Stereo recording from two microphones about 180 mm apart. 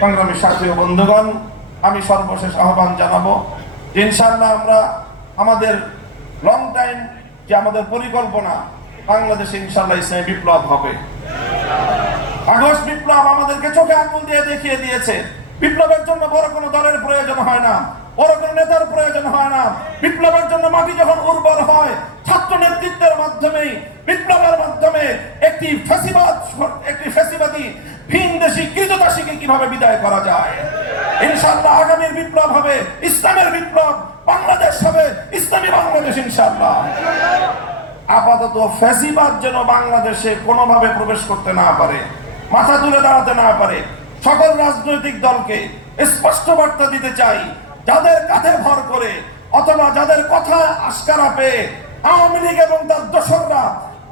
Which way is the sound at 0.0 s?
45° left (ahead or behind).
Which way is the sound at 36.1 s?
45° left (ahead or behind).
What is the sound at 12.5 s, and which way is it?
Speech, 45° left (ahead or behind).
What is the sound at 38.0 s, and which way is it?
A man's voice, 45° left (ahead or behind).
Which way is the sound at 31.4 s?
45° left (ahead or behind).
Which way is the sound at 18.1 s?
45° left (ahead or behind).